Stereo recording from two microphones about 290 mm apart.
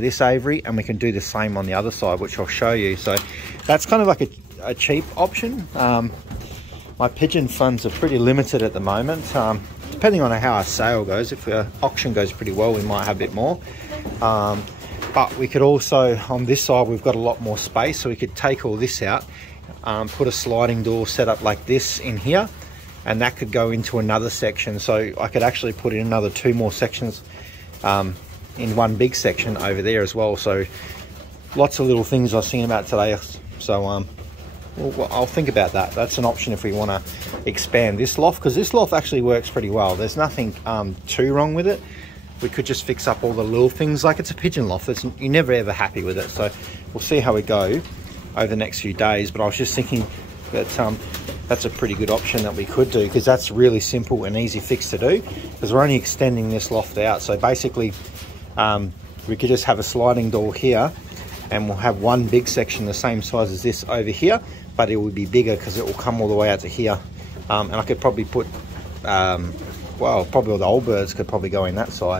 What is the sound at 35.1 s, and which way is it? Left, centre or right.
Speech, centre.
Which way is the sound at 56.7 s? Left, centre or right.
Centre.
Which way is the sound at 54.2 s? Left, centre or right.
Centre.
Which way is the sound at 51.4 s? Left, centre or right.
Centre.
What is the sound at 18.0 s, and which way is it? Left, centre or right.
Speech, centre.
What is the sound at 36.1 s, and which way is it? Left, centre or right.
Speech, centre.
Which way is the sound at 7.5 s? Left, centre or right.
Centre.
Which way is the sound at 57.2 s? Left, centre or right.
Centre.